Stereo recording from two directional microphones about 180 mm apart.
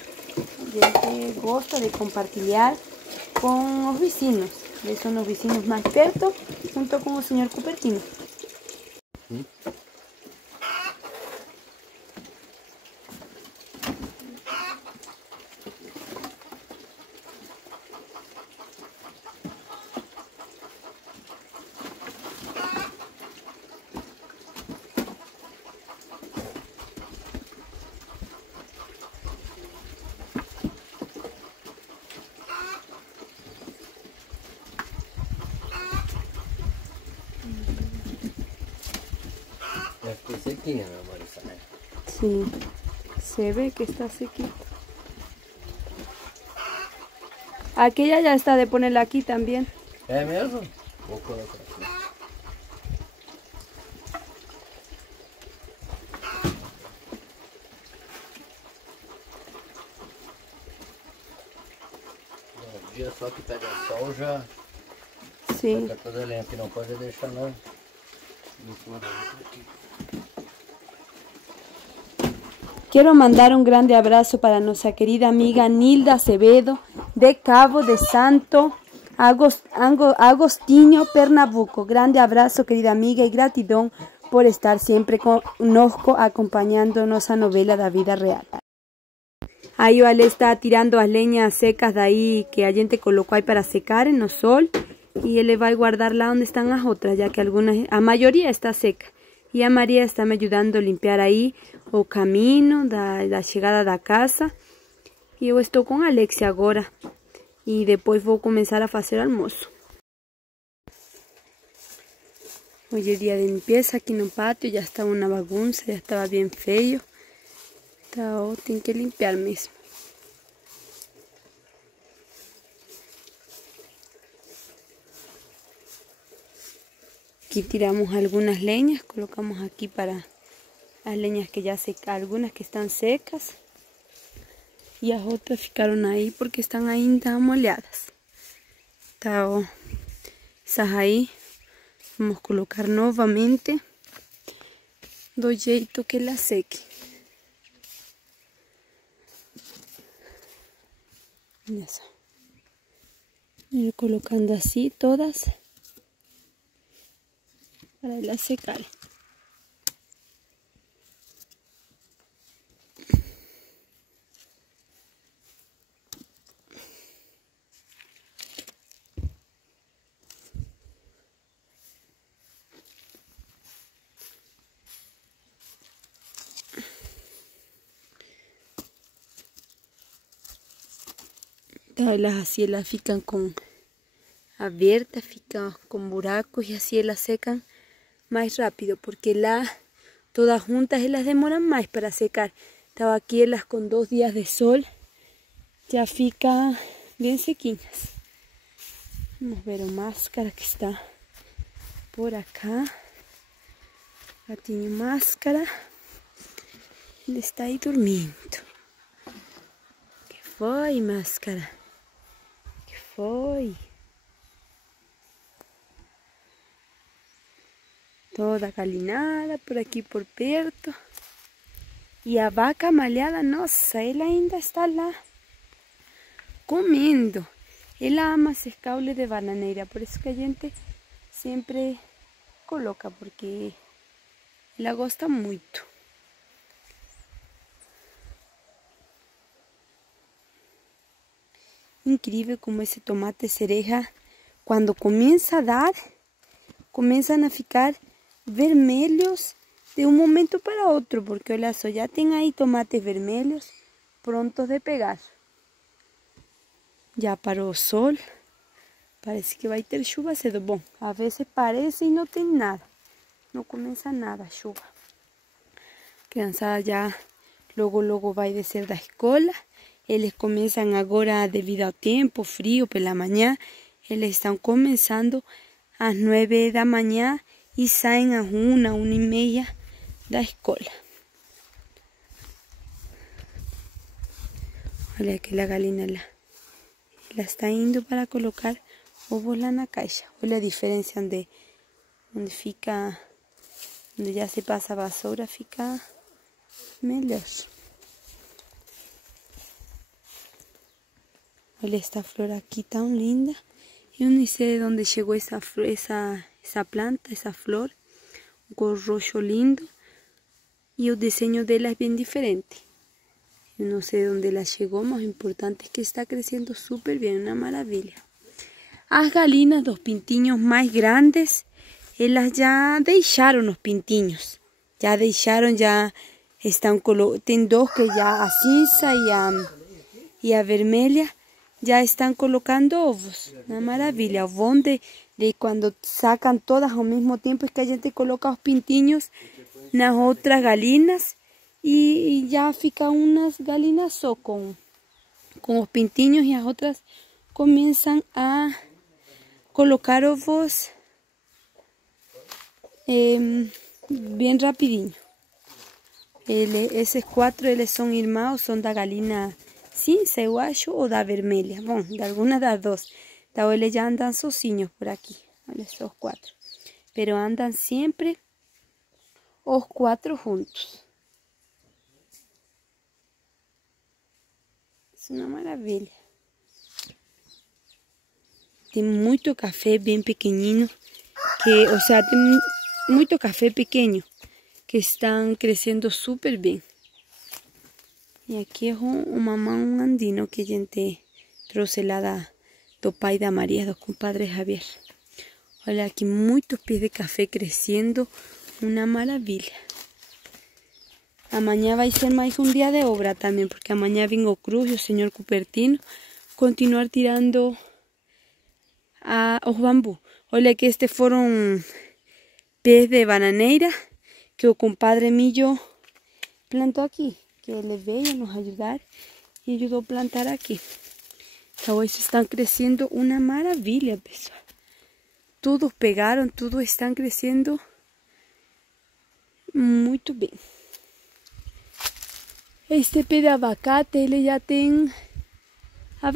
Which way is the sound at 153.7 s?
25° right (ahead or behind).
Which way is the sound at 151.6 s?
20° right (ahead or behind).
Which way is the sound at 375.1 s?
5° right (ahead or behind).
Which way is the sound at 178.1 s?
40° right (ahead or behind).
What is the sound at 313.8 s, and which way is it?
Speech, 10° right (ahead or behind).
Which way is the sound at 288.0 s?
30° right (ahead or behind).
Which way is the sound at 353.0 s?
25° right (ahead or behind).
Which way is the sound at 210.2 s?
10° right (ahead or behind).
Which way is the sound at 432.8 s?
25° right (ahead or behind).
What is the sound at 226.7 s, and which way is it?
Speech, 5° right (ahead or behind).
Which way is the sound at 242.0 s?
20° right (ahead or behind).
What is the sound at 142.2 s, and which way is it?
Speech, 5° right (ahead or behind).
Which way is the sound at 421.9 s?
30° right (ahead or behind).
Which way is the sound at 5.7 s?
10° left (ahead or behind).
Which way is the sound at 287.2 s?
5° right (ahead or behind).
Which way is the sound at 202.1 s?
20° right (ahead or behind).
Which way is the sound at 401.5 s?
20° right (ahead or behind).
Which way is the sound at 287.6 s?
10° right (ahead or behind).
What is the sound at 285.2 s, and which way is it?
Speech, 10° right (ahead or behind).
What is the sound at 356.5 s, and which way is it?
Speech, 20° right (ahead or behind).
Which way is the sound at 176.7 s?
25° right (ahead or behind).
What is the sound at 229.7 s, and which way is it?
Speech, 10° right (ahead or behind).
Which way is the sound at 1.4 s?
15° left (ahead or behind).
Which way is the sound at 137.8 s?
10° right (ahead or behind).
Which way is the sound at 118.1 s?
15° right (ahead or behind).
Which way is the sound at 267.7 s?
15° right (ahead or behind).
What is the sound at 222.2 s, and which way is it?
Speech, 10° right (ahead or behind).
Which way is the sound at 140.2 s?
15° right (ahead or behind).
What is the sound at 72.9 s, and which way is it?
A woman's voice, 25° left (ahead or behind).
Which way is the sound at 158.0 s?
40° right (ahead or behind).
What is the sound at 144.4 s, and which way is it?
Walk, 35° right (ahead or behind).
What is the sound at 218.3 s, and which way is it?
Speech, 15° right (ahead or behind).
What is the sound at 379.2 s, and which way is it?
Speech, 30° right (ahead or behind).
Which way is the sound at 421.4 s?
30° right (ahead or behind).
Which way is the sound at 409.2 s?
25° right (ahead or behind).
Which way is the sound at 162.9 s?
55° right (ahead or behind).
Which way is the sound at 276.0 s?
15° right (ahead or behind).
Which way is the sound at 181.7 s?
45° right (ahead or behind).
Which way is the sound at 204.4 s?
15° right (ahead or behind).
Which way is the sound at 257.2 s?
25° right (ahead or behind).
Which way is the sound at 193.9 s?
25° right (ahead or behind).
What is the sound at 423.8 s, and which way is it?
Speech, 35° right (ahead or behind).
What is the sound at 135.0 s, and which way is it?
Speech, 30° right (ahead or behind).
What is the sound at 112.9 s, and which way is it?
Speech, 10° right (ahead or behind).